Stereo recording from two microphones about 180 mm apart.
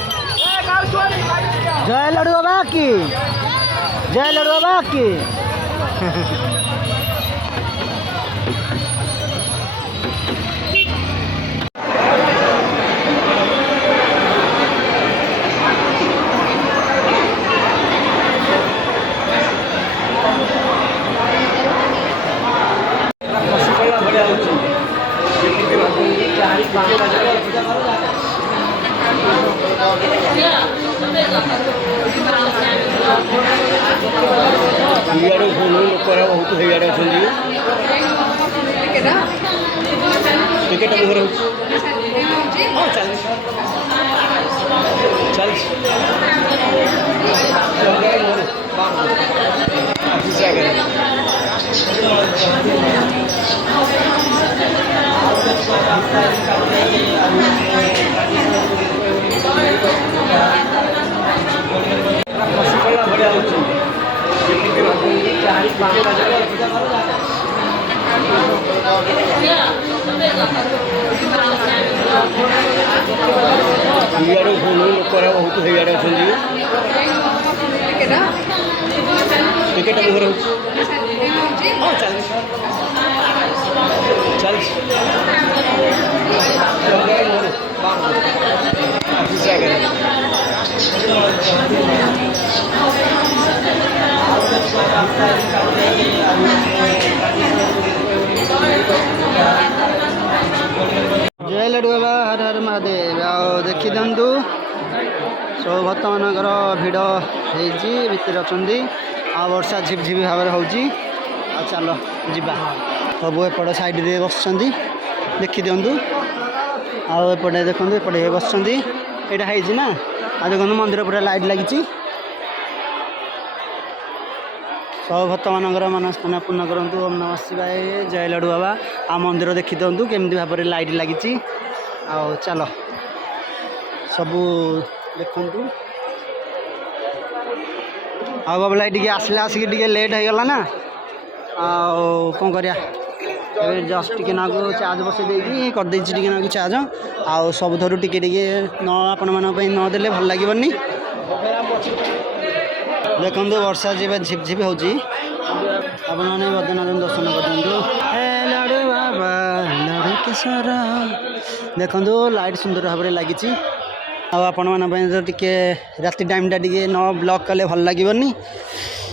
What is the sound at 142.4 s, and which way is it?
Speech, 30° right (ahead or behind).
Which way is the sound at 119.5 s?
25° left (ahead or behind).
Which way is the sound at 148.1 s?
15° right (ahead or behind).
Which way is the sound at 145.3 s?
10° right (ahead or behind).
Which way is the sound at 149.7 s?
Centre (ahead or behind).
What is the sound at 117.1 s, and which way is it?
Speech, 10° left (ahead or behind).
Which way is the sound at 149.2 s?
20° right (ahead or behind).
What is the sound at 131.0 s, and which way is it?
A man's voice, 10° left (ahead or behind).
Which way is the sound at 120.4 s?
5° left (ahead or behind).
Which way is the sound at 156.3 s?
20° right (ahead or behind).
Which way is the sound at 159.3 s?
5° right (ahead or behind).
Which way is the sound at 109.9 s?
10° right (ahead or behind).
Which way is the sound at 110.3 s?
5° left (ahead or behind).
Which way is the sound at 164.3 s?
10° right (ahead or behind).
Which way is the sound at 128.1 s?
5° right (ahead or behind).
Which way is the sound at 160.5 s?
15° right (ahead or behind).